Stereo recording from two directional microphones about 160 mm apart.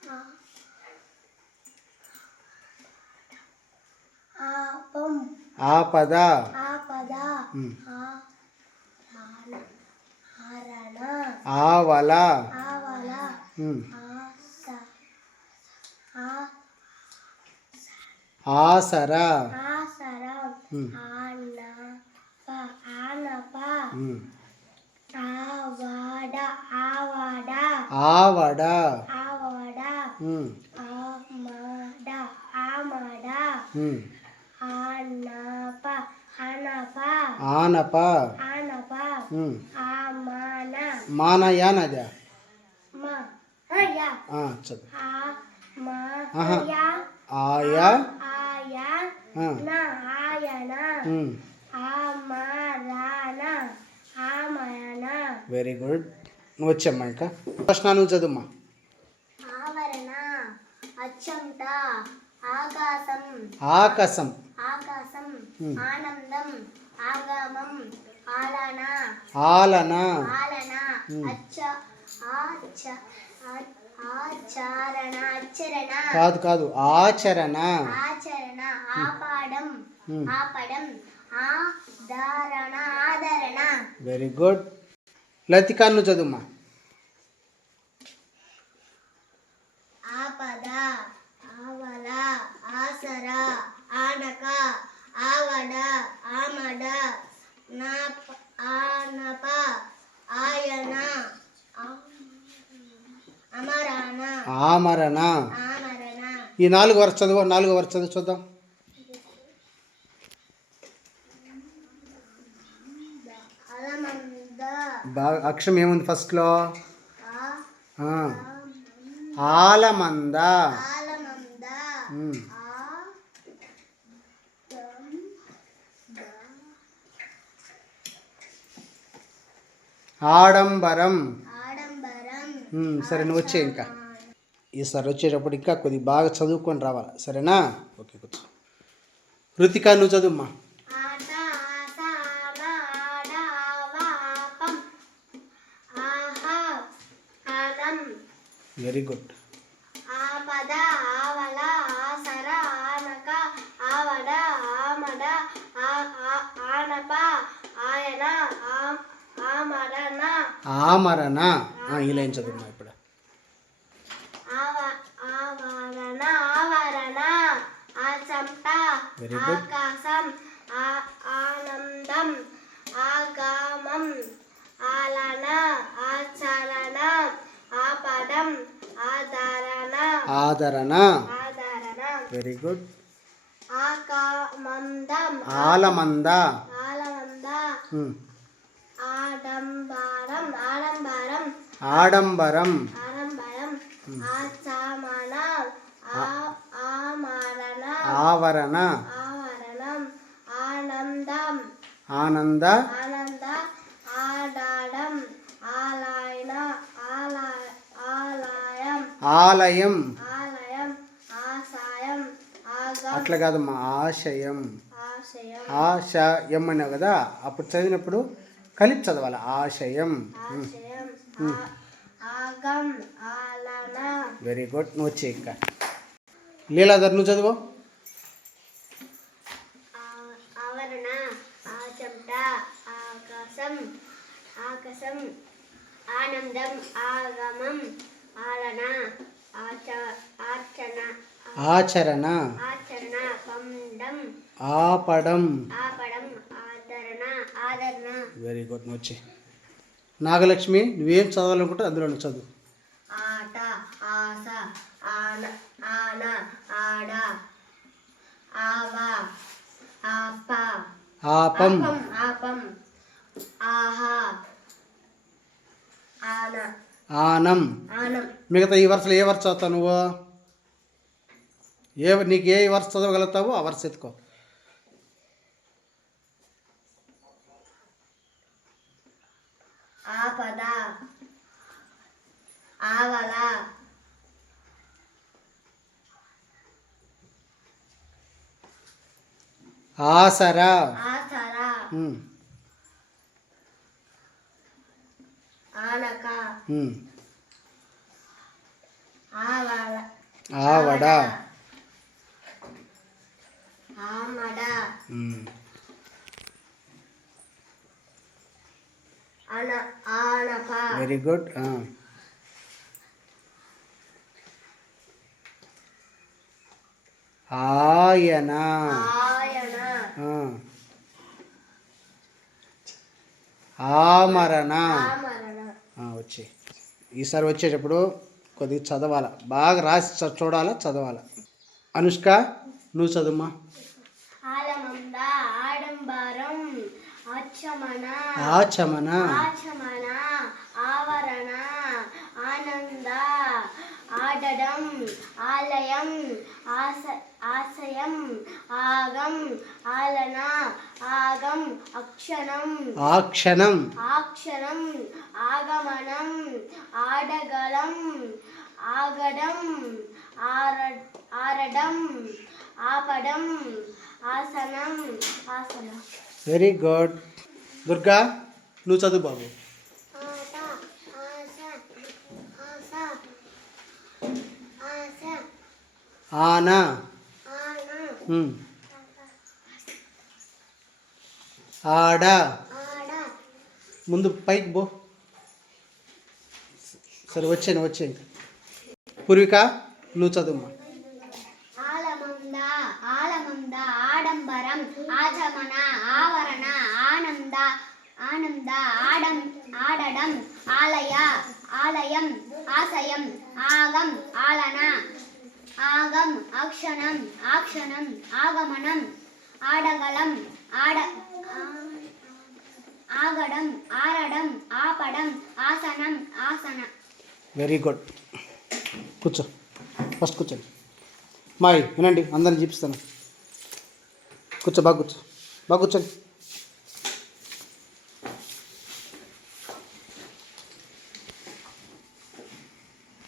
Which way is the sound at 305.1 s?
5° right (ahead or behind).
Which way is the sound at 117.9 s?
5° right (ahead or behind).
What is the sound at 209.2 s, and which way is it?
A man's voice, 10° right (ahead or behind).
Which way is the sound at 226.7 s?
Centre (ahead or behind).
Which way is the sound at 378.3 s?
Centre (ahead or behind).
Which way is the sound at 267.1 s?
Centre (ahead or behind).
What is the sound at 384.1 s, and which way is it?
Speech, centre (ahead or behind).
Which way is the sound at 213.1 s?
15° right (ahead or behind).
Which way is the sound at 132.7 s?
5° right (ahead or behind).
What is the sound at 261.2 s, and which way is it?
A man's voice, centre (ahead or behind).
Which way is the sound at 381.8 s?
Centre (ahead or behind).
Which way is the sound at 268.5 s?
5° left (ahead or behind).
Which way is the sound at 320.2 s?
5° right (ahead or behind).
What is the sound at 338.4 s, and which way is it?
Speech, centre (ahead or behind).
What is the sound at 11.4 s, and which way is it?
Speech, 5° right (ahead or behind).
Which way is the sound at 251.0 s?
Centre (ahead or behind).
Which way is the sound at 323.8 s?
5° right (ahead or behind).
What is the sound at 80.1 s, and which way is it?
Speech, 5° right (ahead or behind).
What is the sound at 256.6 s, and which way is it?
A man's voice, 5° right (ahead or behind).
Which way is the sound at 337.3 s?
15° right (ahead or behind).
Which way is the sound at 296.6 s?
Centre (ahead or behind).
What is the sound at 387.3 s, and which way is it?
Speech, 40° left (ahead or behind).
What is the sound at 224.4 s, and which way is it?
A man's voice, 15° right (ahead or behind).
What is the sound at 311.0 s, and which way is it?
Speech, 10° right (ahead or behind).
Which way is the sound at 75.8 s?
5° right (ahead or behind).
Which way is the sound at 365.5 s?
5° right (ahead or behind).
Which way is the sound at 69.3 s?
Centre (ahead or behind).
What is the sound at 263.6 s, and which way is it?
A man's voice, centre (ahead or behind).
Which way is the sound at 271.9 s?
Centre (ahead or behind).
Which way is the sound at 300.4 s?
Centre (ahead or behind).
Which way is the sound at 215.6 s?
10° right (ahead or behind).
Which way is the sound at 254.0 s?
15° right (ahead or behind).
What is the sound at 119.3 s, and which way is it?
Speech, 10° right (ahead or behind).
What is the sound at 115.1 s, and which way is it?
Speech, 5° right (ahead or behind).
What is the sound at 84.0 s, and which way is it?
Speech, 5° right (ahead or behind).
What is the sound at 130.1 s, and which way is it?
Speech, 10° right (ahead or behind).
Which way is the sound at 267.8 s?
15° right (ahead or behind).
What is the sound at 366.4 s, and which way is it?
Speech, centre (ahead or behind).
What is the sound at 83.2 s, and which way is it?
A child's voice, 15° right (ahead or behind).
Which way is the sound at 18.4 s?
5° right (ahead or behind).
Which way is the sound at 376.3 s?
Centre (ahead or behind).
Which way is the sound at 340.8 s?
Centre (ahead or behind).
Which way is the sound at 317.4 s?
10° right (ahead or behind).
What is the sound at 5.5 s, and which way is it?
Speech, 5° right (ahead or behind).